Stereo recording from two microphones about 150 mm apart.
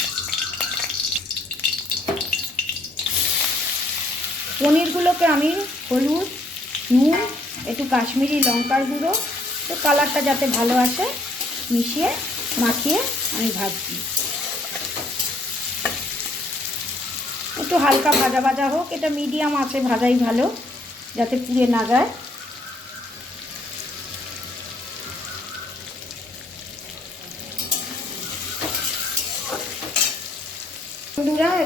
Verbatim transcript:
পনিরগুলোকে আমি হলুদ, নুন, একটু কাশ্মীরি লঙ্কার গুঁড়ো, তো কালারটা যাতে ভালো আসে মিশিয়ে মাখিয়ে আমি ভাজছি। একটু হালকা ভাজা ভাজা হোক, এটা মিডিয়াম আছে ভাজাই ভালো, যাতে পুড়ে না যায়। বন্ধুরা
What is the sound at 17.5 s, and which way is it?
Speech, 5° right (ahead or behind).